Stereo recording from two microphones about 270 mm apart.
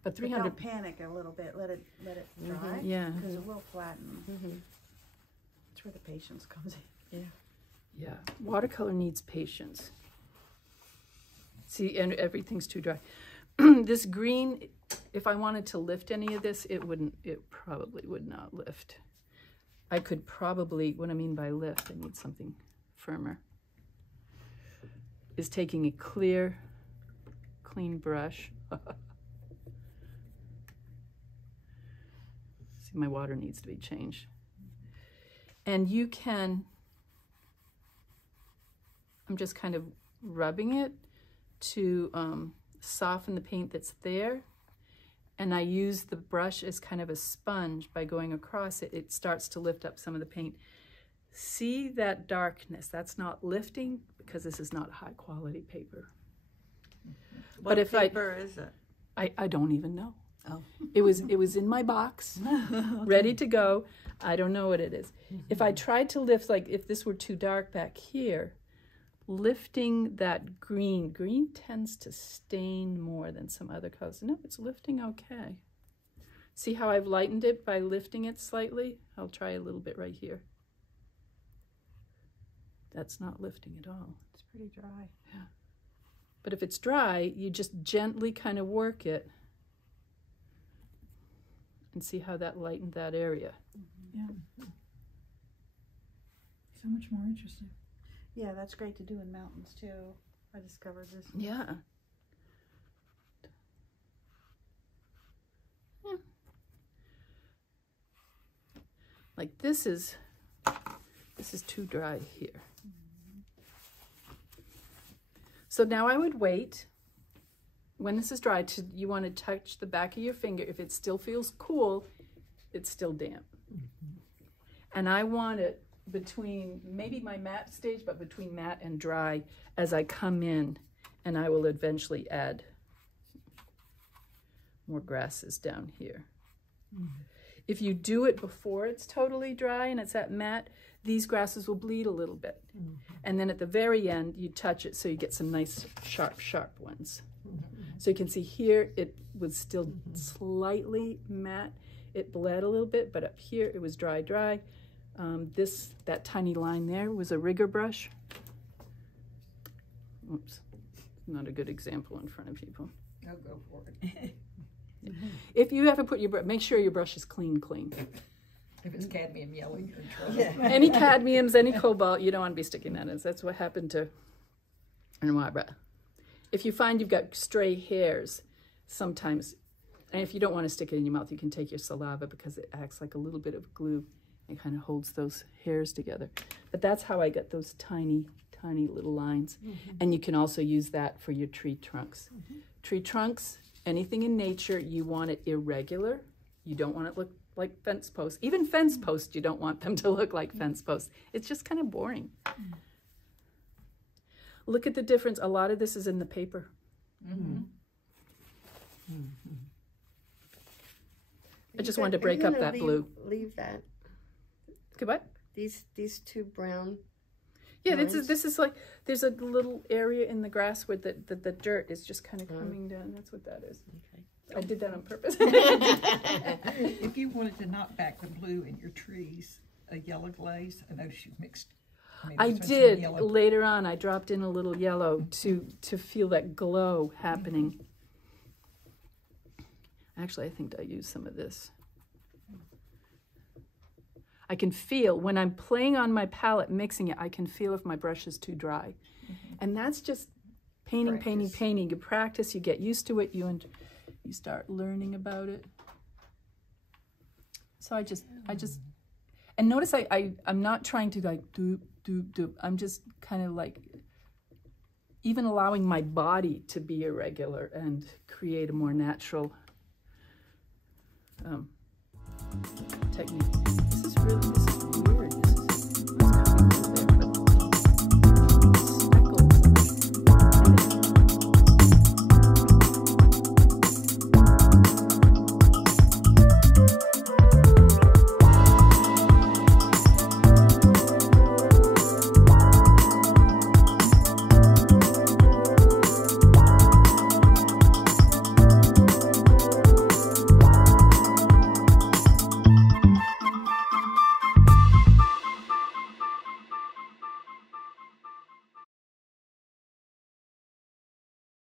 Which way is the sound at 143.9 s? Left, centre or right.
Centre.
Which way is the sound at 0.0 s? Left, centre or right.
Centre.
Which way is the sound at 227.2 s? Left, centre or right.
Left.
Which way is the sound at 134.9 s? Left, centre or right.
Centre.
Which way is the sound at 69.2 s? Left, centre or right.
Centre.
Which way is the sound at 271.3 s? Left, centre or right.
Centre.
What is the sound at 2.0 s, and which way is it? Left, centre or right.
Speech, centre.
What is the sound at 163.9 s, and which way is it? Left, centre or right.
Speech, left.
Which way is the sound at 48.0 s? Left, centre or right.
Centre.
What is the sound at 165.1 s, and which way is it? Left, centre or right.
A woman's voice, centre.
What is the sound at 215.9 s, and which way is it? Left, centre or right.
Speech, left.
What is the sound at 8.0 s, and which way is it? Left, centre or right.
Speech, centre.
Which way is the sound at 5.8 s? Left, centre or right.
Centre.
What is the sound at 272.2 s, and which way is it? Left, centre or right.
Music, centre.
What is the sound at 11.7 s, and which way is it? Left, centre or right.
Speech, centre.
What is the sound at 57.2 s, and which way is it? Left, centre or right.
Speech, centre.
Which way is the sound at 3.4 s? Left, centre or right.
Centre.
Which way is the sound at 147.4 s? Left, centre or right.
Left.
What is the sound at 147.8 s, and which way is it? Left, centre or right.
A woman's voice, centre.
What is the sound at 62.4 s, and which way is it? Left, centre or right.
Speech, centre.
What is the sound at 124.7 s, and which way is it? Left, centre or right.
Speech, centre.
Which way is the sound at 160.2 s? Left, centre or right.
Centre.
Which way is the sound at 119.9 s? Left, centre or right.
Centre.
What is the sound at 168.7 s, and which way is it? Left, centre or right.
Speech, left.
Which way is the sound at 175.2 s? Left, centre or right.
Centre.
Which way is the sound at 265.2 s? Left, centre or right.
Centre.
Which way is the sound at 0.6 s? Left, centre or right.
Centre.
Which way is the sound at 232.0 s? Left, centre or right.
Centre.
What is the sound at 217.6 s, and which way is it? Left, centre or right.
A woman's voice, centre.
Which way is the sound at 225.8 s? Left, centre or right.
Left.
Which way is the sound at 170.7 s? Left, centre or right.
Centre.